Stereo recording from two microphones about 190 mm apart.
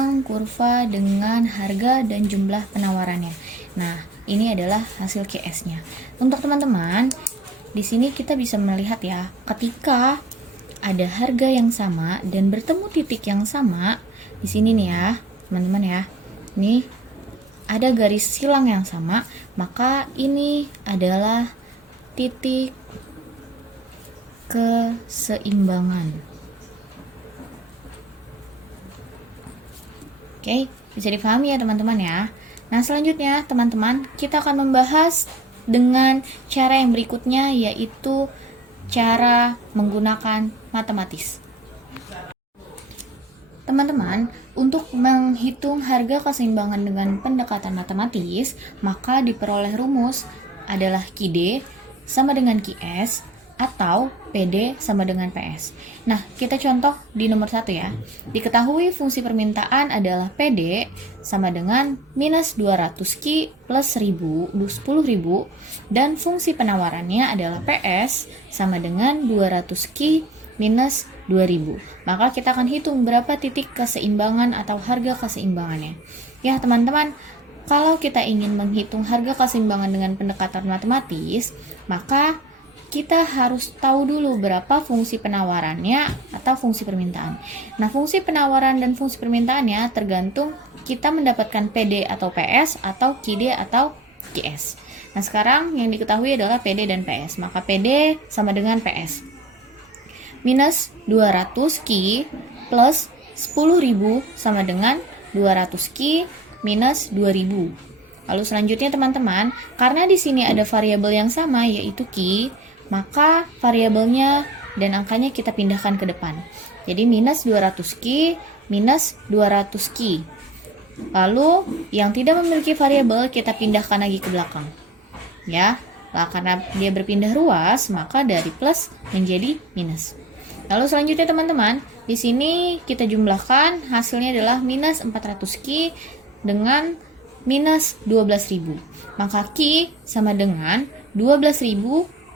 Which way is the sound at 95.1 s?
40° right (ahead or behind).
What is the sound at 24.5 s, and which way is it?
A child's voice, 40° right (ahead or behind).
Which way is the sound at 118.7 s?
40° right (ahead or behind).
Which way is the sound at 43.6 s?
40° right (ahead or behind).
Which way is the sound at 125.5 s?
40° right (ahead or behind).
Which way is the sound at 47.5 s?
30° right (ahead or behind).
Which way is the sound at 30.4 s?
35° right (ahead or behind).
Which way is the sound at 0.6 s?
45° right (ahead or behind).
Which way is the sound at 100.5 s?
40° right (ahead or behind).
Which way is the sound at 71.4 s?
40° right (ahead or behind).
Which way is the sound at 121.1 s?
40° right (ahead or behind).